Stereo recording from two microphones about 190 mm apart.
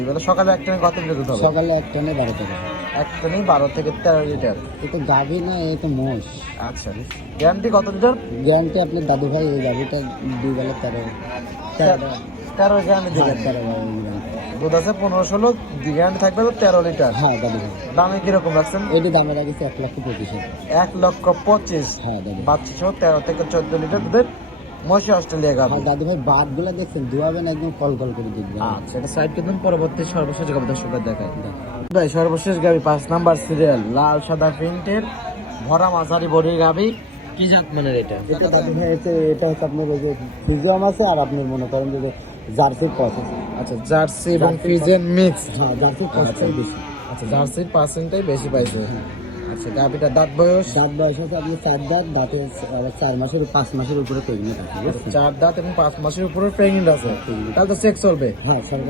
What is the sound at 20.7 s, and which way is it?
Speech, 10° left (ahead or behind).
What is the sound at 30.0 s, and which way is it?
A man's voice, 25° left (ahead or behind).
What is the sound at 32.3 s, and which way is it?
Speech, 10° left (ahead or behind).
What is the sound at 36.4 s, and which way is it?
A man's voice, 30° left (ahead or behind).